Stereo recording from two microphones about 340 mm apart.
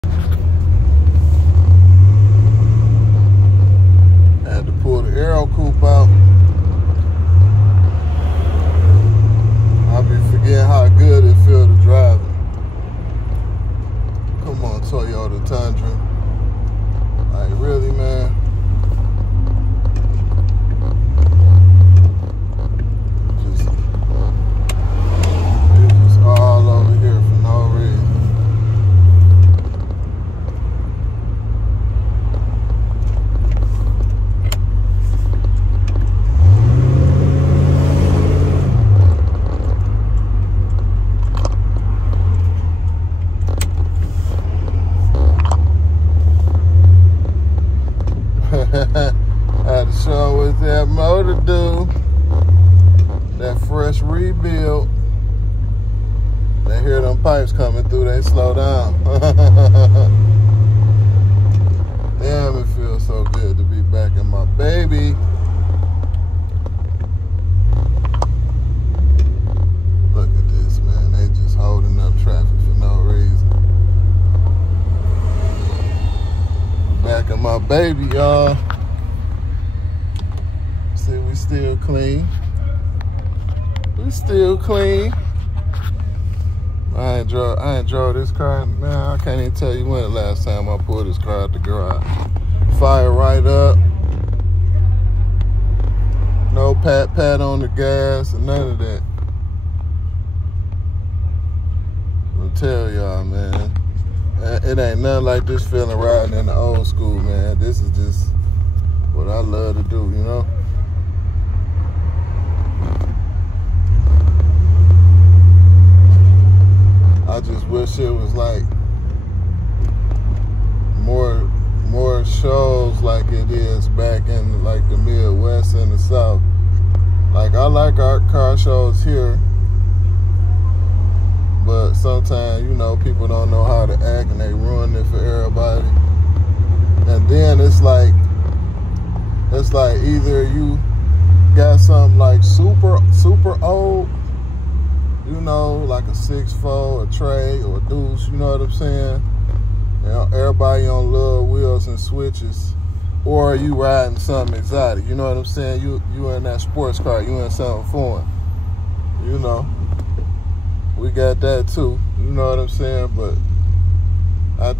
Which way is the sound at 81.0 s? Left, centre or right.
Right.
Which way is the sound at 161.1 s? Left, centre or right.
Centre.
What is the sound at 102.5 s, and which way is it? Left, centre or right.
Speech, centre.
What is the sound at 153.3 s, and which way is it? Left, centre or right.
Speech, centre.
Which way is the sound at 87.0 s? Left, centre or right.
Centre.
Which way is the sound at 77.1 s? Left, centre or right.
Centre.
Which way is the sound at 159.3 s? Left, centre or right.
Centre.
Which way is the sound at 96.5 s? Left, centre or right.
Centre.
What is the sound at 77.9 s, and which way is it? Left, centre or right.
Speech, centre.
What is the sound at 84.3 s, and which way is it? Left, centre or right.
Speech, centre.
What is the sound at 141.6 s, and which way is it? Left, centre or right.
Speech, centre.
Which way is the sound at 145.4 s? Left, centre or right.
Centre.